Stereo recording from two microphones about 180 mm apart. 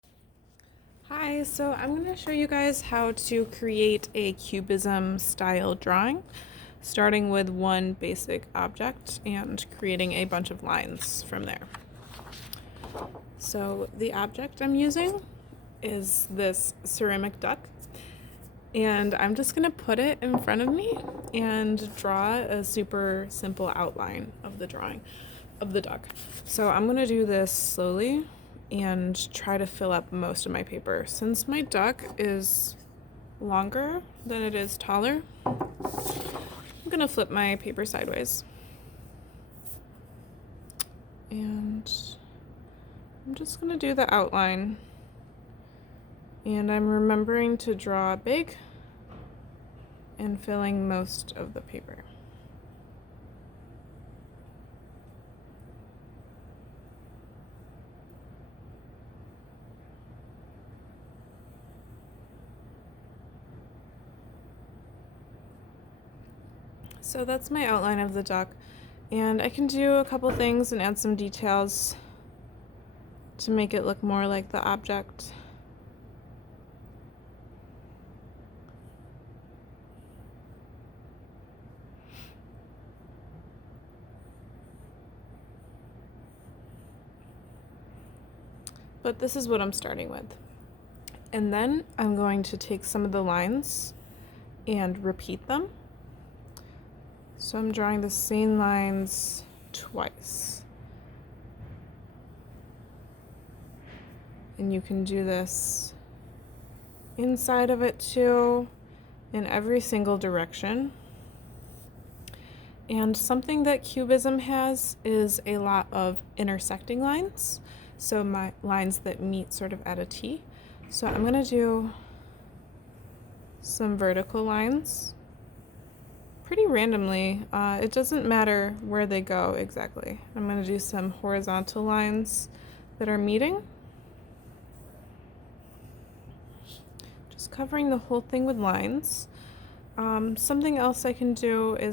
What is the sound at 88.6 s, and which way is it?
A woman's voice, 35° left (ahead or behind).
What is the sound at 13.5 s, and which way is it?
Speech, 35° left (ahead or behind).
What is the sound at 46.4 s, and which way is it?
Speech, 35° left (ahead or behind).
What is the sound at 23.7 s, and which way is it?
Speech, 40° left (ahead or behind).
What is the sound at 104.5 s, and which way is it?
A woman's voice, 35° left (ahead or behind).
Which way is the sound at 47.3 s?
40° left (ahead or behind).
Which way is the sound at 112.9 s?
35° left (ahead or behind).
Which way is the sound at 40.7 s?
40° left (ahead or behind).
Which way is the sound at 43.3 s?
35° left (ahead or behind).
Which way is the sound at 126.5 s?
40° left (ahead or behind).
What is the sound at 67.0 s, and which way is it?
A woman's voice, 40° left (ahead or behind).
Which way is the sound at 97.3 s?
30° left (ahead or behind).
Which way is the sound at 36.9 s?
40° left (ahead or behind).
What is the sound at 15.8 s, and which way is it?
A woman's voice, 35° left (ahead or behind).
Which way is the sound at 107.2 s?
40° left (ahead or behind).